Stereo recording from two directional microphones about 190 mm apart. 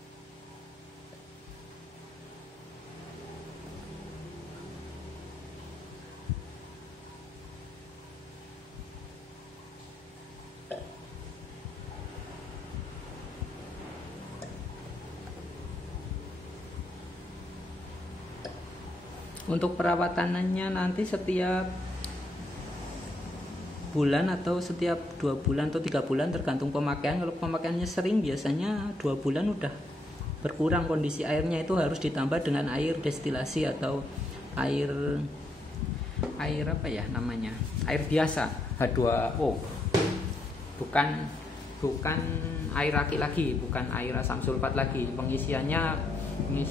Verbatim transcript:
Untuk perawatannya nanti setiap bulan atau setiap dua bulan atau tiga bulan tergantung pemakaian. Kalau pemakaiannya sering biasanya dua bulan udah berkurang kondisi airnya, itu harus ditambah dengan air destilasi atau air air apa ya namanya, air biasa H dua O, bukan bukan air aki lagi, bukan air asam sulfat lagi. Pengisiannya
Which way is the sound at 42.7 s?
5° left (ahead or behind).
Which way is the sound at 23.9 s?
Centre (ahead or behind).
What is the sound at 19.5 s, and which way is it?
Speech, 5° left (ahead or behind).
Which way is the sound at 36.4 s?
Centre (ahead or behind).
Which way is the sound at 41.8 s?
15° left (ahead or behind).